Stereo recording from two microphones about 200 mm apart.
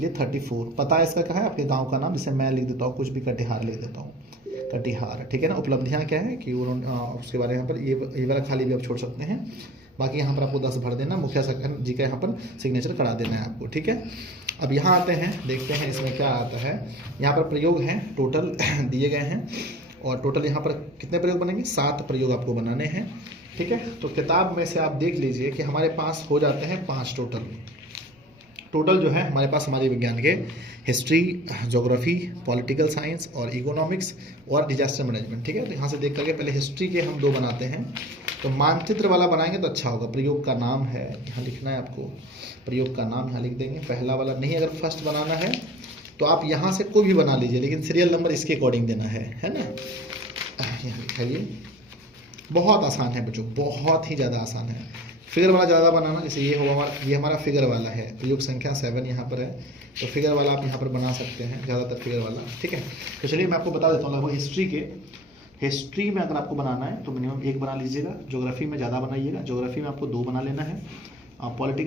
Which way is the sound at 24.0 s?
55° right (ahead or behind).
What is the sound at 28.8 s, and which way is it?
Speech, 55° right (ahead or behind).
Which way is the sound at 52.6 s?
60° right (ahead or behind).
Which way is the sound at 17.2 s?
55° right (ahead or behind).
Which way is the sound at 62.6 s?
55° right (ahead or behind).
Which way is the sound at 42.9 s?
55° right (ahead or behind).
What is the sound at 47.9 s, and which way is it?
A man's voice, 55° right (ahead or behind).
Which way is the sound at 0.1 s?
50° right (ahead or behind).